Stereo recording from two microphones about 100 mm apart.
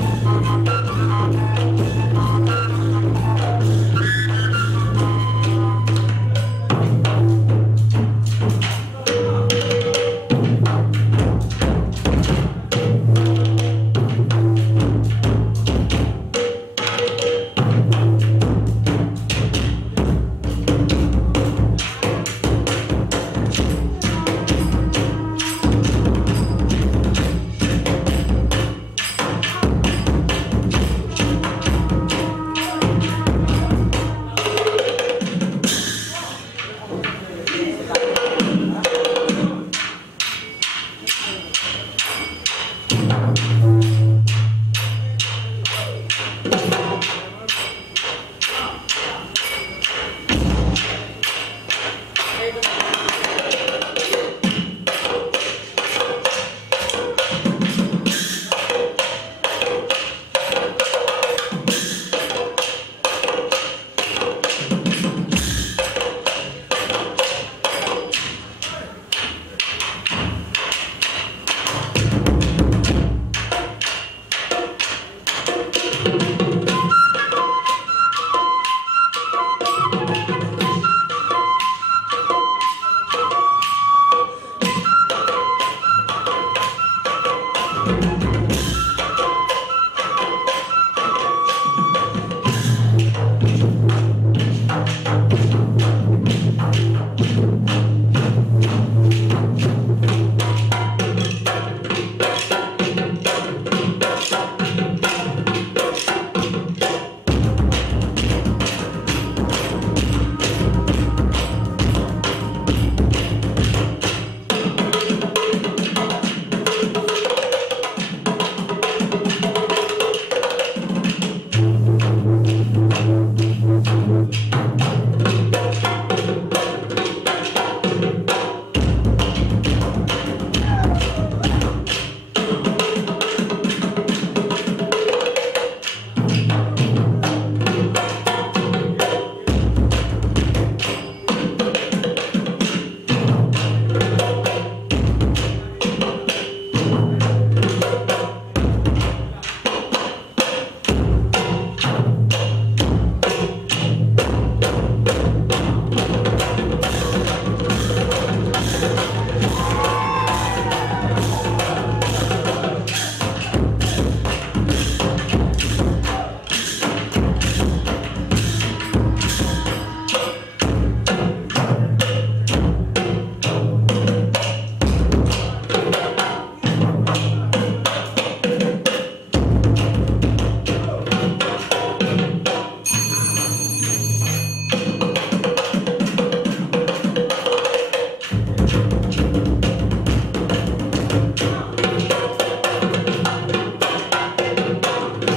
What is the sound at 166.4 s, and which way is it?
Music, 15° right (ahead or behind).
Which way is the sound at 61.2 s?
20° right (ahead or behind).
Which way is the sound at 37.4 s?
20° right (ahead or behind).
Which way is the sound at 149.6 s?
30° right (ahead or behind).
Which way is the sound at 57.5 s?
30° right (ahead or behind).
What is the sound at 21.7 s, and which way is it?
Music, 20° right (ahead or behind).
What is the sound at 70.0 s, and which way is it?
Thump, 20° right (ahead or behind).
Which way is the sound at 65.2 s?
15° right (ahead or behind).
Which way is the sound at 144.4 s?
25° right (ahead or behind).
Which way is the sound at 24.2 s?
20° right (ahead or behind).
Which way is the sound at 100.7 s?
30° right (ahead or behind).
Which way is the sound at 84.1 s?
25° right (ahead or behind).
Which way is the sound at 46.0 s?
25° right (ahead or behind).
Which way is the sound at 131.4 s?
25° right (ahead or behind).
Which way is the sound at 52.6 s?
30° right (ahead or behind).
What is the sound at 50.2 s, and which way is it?
Music, 30° right (ahead or behind).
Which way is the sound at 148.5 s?
30° right (ahead or behind).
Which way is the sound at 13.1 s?
20° right (ahead or behind).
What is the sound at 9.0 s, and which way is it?
Music, 20° right (ahead or behind).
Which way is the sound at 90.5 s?
35° right (ahead or behind).